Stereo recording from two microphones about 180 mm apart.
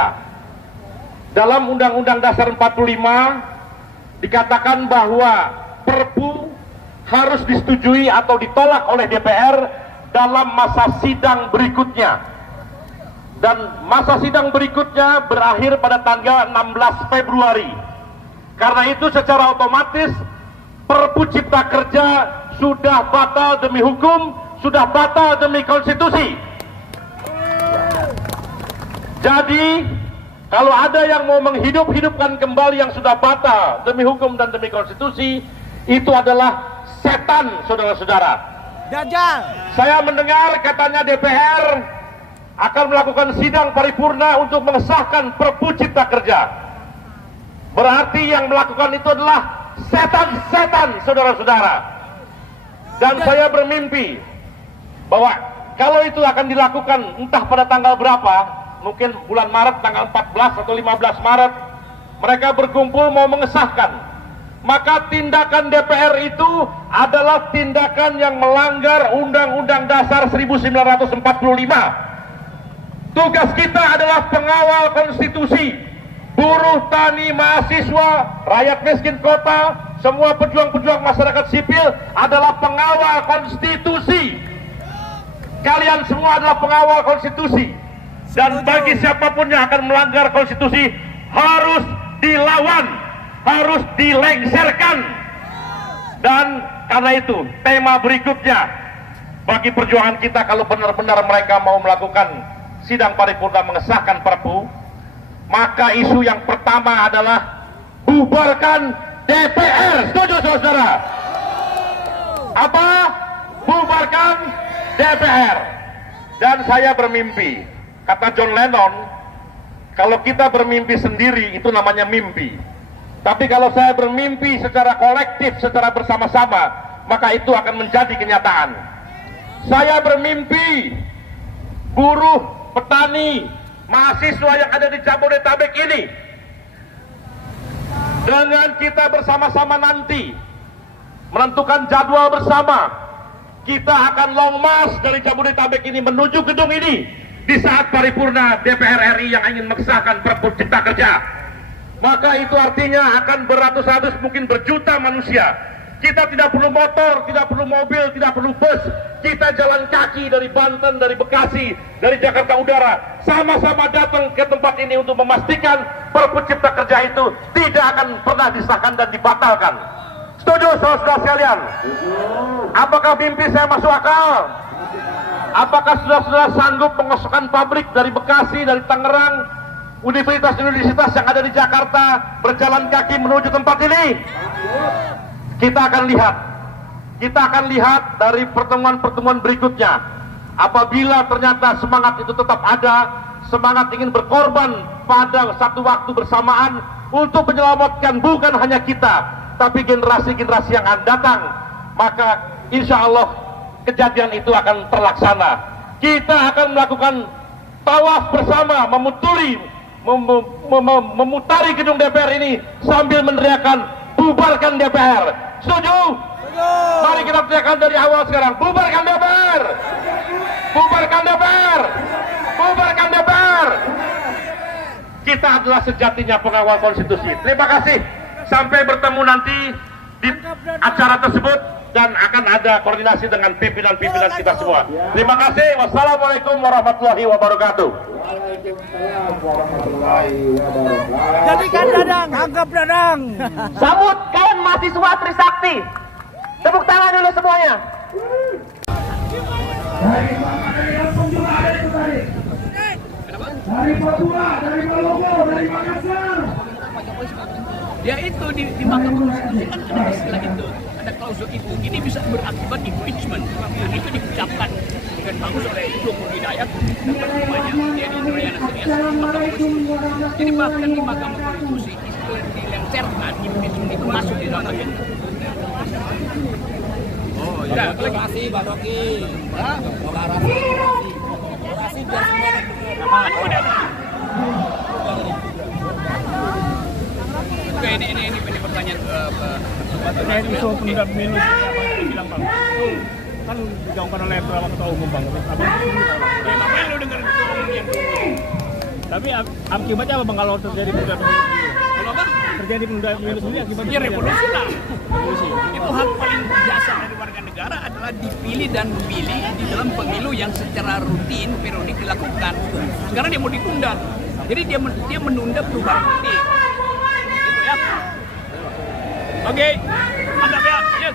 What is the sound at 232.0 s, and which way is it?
A man's voice, 55° right (ahead or behind).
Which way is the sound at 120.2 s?
20° left (ahead or behind).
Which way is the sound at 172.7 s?
15° left (ahead or behind).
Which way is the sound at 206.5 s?
25° left (ahead or behind).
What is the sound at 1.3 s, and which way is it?
A man's voice, 20° left (ahead or behind).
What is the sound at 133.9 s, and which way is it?
A man's voice, 60° left (ahead or behind).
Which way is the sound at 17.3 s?
15° left (ahead or behind).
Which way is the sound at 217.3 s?
25° left (ahead or behind).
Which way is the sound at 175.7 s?
10° left (ahead or behind).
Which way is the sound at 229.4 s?
5° right (ahead or behind).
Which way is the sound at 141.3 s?
20° left (ahead or behind).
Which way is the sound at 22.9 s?
15° left (ahead or behind).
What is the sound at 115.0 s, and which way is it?
A man's voice, 30° left (ahead or behind).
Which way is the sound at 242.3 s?
15° left (ahead or behind).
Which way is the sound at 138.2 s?
60° left (ahead or behind).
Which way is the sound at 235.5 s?
60° right (ahead or behind).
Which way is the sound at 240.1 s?
40° left (ahead or behind).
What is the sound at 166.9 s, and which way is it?
A man's voice, 10° left (ahead or behind).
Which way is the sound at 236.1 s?
25° left (ahead or behind).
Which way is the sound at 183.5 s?
20° left (ahead or behind).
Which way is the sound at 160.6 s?
60° right (ahead or behind).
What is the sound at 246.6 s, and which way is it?
A man's voice, 25° left (ahead or behind).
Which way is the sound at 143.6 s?
25° right (ahead or behind).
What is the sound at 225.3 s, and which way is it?
A man's voice, 45° right (ahead or behind).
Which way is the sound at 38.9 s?
Centre (ahead or behind).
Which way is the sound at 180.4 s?
20° left (ahead or behind).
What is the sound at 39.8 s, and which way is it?
A man's voice, 25° left (ahead or behind).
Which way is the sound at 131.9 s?
20° left (ahead or behind).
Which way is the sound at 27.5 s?
55° left (ahead or behind).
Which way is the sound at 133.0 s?
35° left (ahead or behind).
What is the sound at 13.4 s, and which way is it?
A man's voice, 10° left (ahead or behind).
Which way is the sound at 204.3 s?
20° left (ahead or behind).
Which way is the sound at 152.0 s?
70° right (ahead or behind).